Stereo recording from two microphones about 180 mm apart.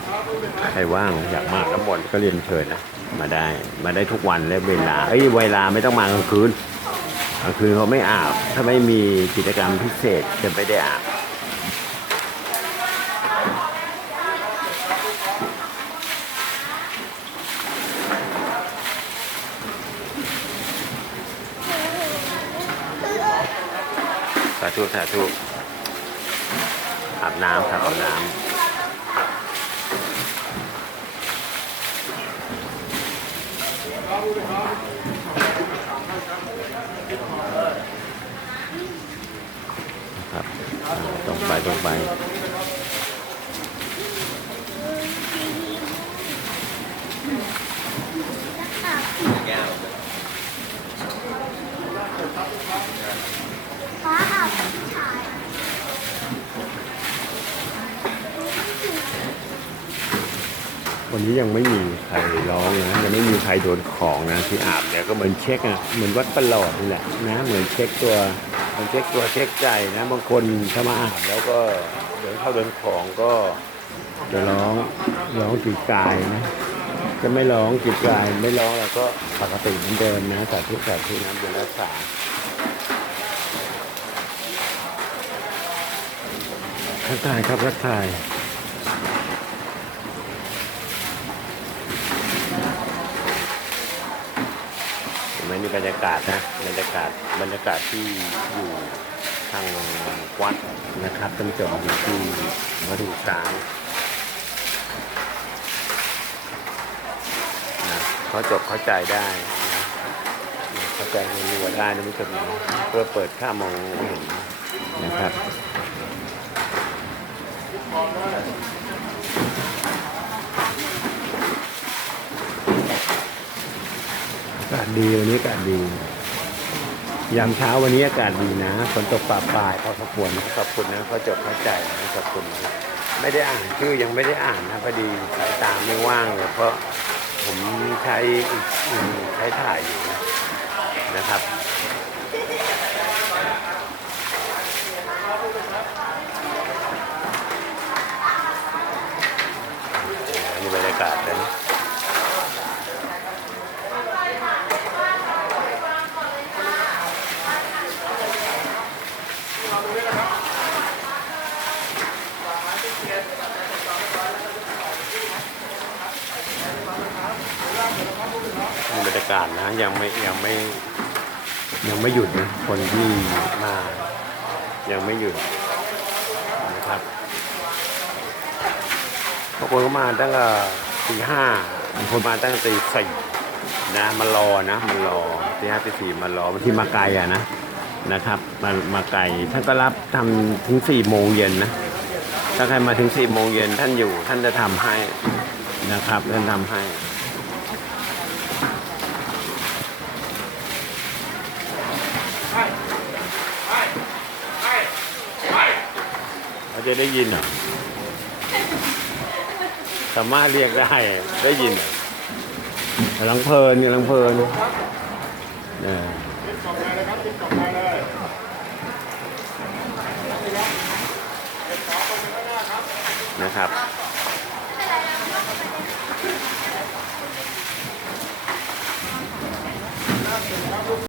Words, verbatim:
ใครว่างอยากมาน้ำมนต์ก็เรียนเชิญนะมาได้มาได้ทุกวันและเวลาเอ้ยเวลาไม่ต้องมากลางคืนกลางคืนเขาไม่อาบถ้าไม่มีกิจกรรมพิเศษจะไม่ได้อาบสาธุสาธุอาบน้ำครับอาบน้ำครับตรงไปตรงไปวันนี้ยังไม่มีใครร้องนะยังไม่มีใครโดนของนะที่อาบเนี่ยก็เหมือนเช็คอ่ะเหมือนวัดประหลอดนี่แหละนะเหมือนเช็คตัวเหมือนเช็คตัวเช็คใจนะบางคนถ้ามาอาบแล้วก็เดินเข้าเดินของก็จะร้องร้องจีบกายนะจะไม่ร้องจีบกายไม่ร้องแล้วก็ปกติเหมือนเดิมนะสาธุสาธุน้ำบุญรักษารักทายครับรักทายนี่บรรยากาศนะบรรยากาศบรรยากาศที่อยู่ทางวัดนะครับท่านผู้ชมอยู่ที่วัดหูช้างนะเขาจบเข้าใจได้นะเข้าใจในรัวได้ท่านผู้ชมเพื่อเปิดข้ามองเห็นนะครับอากาศดีวันนี้อากาศดียามเช้าวันนี้อากาศดีนะฝนตกปลายๆพอสมควรนะขอบคุณนะเขาจบเข้าใจนะขอบคุณไม่ได้อ่านชื่อยังไม่ได้อ่านนะพอดีสายตาไม่ว่างเลยเพราะผมใช้ใช้ถ่ายอยู่นะครับนี่บรรยากาศนะบรรยากาศนะยังไม่ยังไม่ยังไม่หยุดนะคนที่มายังไม่หยุดนะครับบางคนก็มาตั้งแต่ตีห้าบางคนมาตั้งแต่ตีสี่นะมารอนะมันรอตีห้าตีสี่มารอบางทีมาไกลอ่ะนะนะครับมามาไกลท่านก็รับทำถึงสี่โมงเย็นนะถ้าใครมาถึงสี่โมงเย็นท่านอยู่ท่านจะทำให้นะครับท่านทำให้เขาจะได้ยินเหรอสามารถเรียกได้ได้ยินกำลังเพลินกำลังเพลินเนี่ยนะครับ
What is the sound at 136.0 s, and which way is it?
Speech, 15° left (ahead or behind).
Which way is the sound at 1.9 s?
20° left (ahead or behind).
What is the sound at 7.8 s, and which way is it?
Speech, 10° left (ahead or behind).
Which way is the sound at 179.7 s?
15° left (ahead or behind).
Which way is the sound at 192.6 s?
10° left (ahead or behind).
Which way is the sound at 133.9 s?
15° left (ahead or behind).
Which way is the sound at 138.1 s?
15° left (ahead or behind).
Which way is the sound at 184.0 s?
20° left (ahead or behind).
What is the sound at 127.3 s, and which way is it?
Speech, 15° left (ahead or behind).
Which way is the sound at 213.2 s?
25° left (ahead or behind).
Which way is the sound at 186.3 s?
20° left (ahead or behind).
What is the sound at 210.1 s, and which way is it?
Speech, 25° left (ahead or behind).